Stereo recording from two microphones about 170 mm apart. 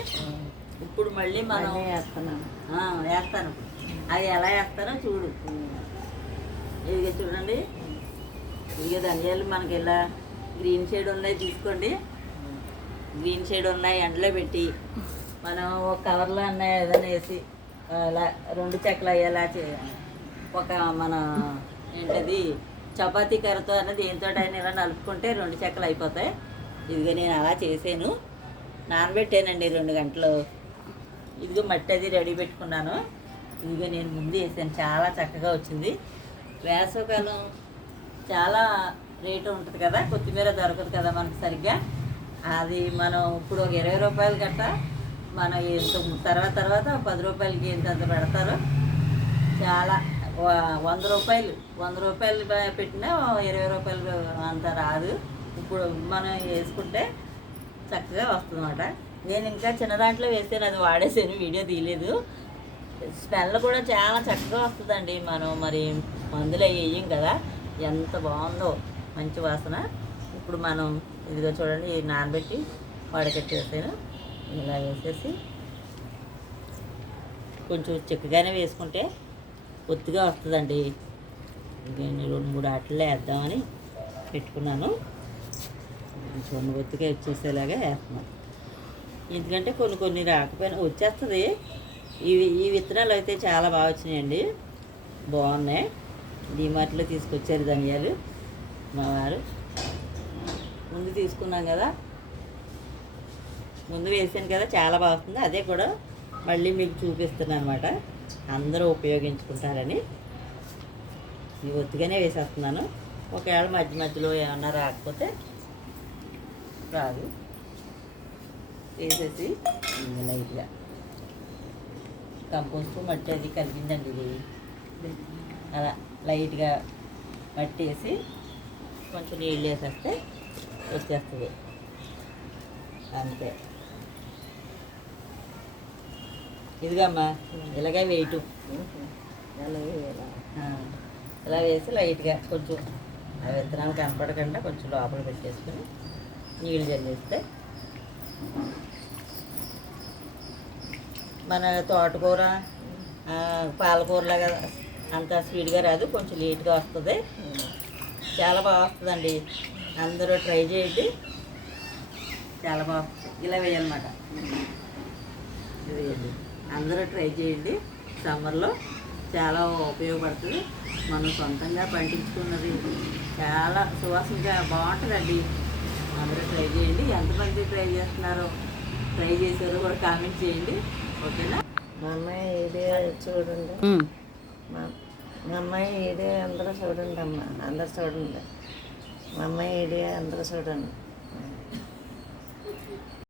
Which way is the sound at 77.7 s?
40° right (ahead or behind).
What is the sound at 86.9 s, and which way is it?
Speech, 45° right (ahead or behind).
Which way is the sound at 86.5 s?
30° right (ahead or behind).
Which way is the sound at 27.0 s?
45° right (ahead or behind).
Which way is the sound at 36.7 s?
55° right (ahead or behind).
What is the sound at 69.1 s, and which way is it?
Speech, 15° right (ahead or behind).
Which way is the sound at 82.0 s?
35° right (ahead or behind).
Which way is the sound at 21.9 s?
35° right (ahead or behind).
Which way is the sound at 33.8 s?
25° right (ahead or behind).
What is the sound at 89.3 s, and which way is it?
Speech, 45° right (ahead or behind).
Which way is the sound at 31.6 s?
20° right (ahead or behind).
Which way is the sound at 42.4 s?
20° right (ahead or behind).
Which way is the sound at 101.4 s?
50° right (ahead or behind).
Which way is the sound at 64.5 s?
35° right (ahead or behind).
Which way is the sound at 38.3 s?
25° right (ahead or behind).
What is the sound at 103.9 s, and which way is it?
Speech, 45° right (ahead or behind).